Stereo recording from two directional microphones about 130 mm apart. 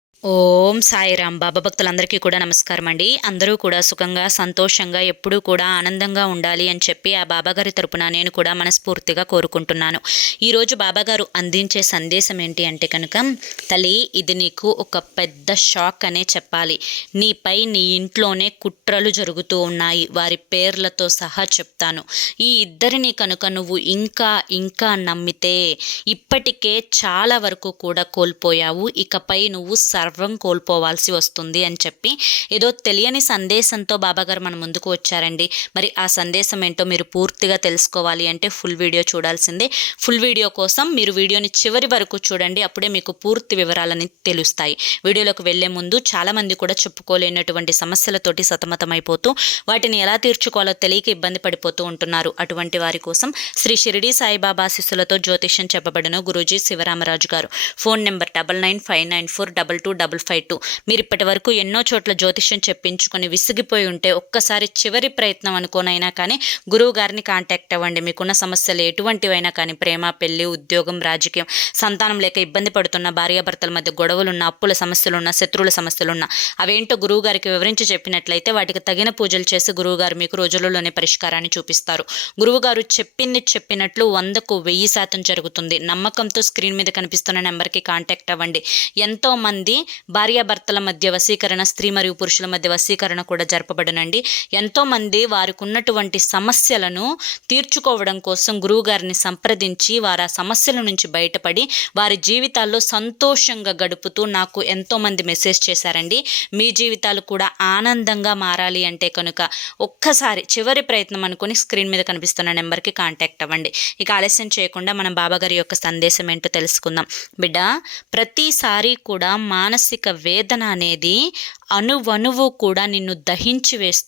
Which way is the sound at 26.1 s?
45° left (ahead or behind).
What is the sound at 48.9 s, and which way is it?
Speech, 50° left (ahead or behind).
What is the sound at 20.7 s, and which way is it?
Speech, 25° left (ahead or behind).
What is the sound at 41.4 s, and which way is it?
Speech, 15° left (ahead or behind).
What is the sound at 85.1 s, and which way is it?
Speech, 40° left (ahead or behind).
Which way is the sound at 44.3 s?
30° left (ahead or behind).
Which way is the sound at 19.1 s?
25° left (ahead or behind).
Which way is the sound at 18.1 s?
40° left (ahead or behind).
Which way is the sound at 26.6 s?
25° left (ahead or behind).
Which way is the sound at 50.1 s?
40° left (ahead or behind).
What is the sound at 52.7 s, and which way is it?
Speech, 10° right (ahead or behind).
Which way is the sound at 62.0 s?
45° left (ahead or behind).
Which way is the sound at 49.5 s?
25° left (ahead or behind).